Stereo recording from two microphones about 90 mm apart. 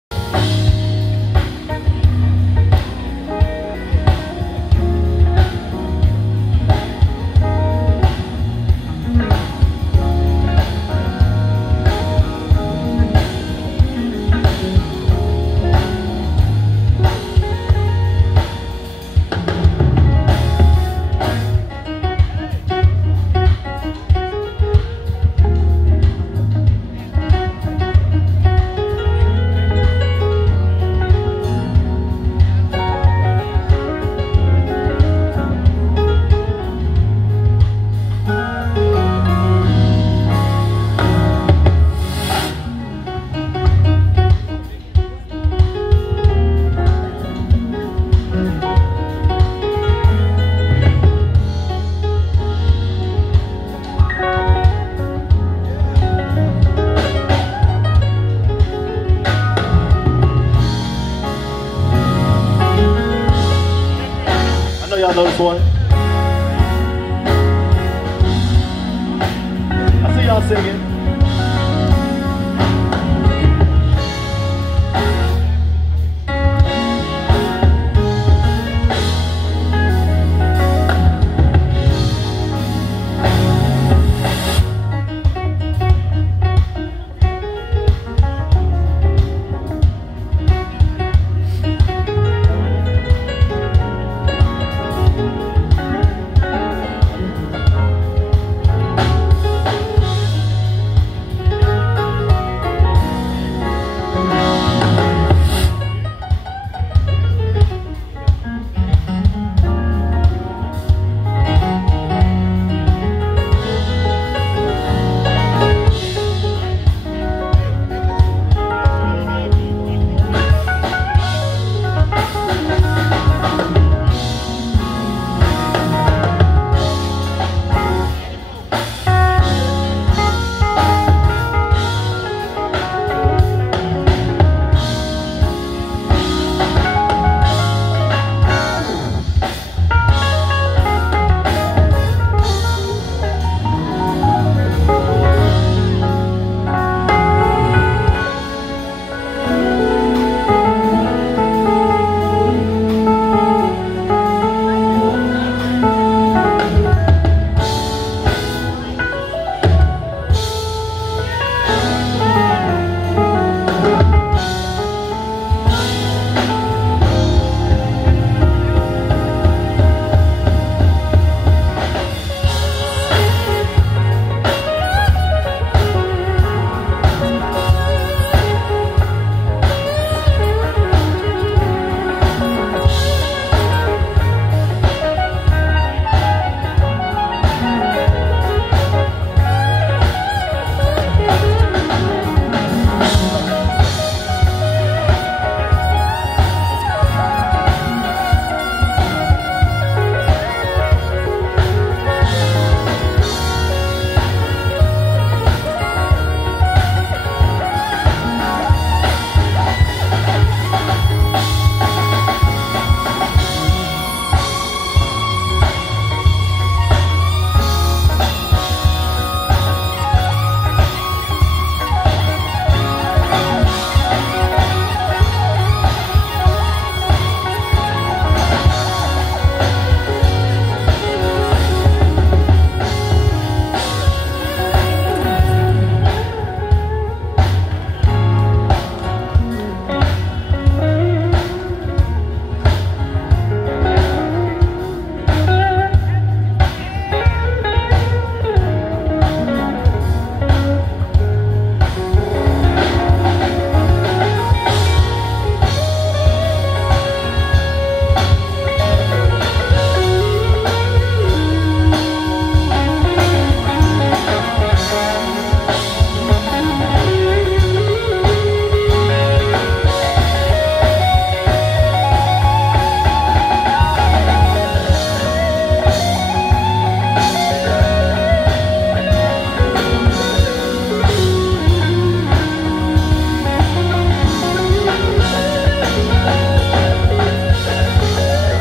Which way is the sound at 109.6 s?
15° left (ahead or behind).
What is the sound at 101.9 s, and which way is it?
Music, 15° left (ahead or behind).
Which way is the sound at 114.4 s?
10° left (ahead or behind).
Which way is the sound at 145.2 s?
5° left (ahead or behind).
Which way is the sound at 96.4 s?
10° left (ahead or behind).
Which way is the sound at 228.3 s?
Centre (ahead or behind).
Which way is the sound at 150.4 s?
10° left (ahead or behind).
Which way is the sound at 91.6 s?
15° left (ahead or behind).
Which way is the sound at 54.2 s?
15° left (ahead or behind).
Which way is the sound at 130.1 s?
Centre (ahead or behind).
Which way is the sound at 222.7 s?
15° left (ahead or behind).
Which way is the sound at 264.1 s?
Centre (ahead or behind).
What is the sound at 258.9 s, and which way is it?
Music, 5° left (ahead or behind).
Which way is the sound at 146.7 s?
Centre (ahead or behind).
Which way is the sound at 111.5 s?
10° left (ahead or behind).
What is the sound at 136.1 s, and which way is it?
Music, 10° left (ahead or behind).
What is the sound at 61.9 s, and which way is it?
Music, 10° left (ahead or behind).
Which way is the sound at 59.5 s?
15° left (ahead or behind).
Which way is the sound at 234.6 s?
15° left (ahead or behind).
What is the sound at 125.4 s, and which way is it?
Music, 15° left (ahead or behind).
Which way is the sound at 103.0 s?
Centre (ahead or behind).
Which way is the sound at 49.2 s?
15° left (ahead or behind).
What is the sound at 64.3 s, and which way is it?
Music, 5° left (ahead or behind).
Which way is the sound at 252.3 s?
15° left (ahead or behind).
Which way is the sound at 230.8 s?
5° left (ahead or behind).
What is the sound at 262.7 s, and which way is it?
Music, 5° left (ahead or behind).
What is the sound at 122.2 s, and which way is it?
Music, centre (ahead or behind).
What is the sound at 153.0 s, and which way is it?
Music, 15° left (ahead or behind).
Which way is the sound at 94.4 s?
5° left (ahead or behind).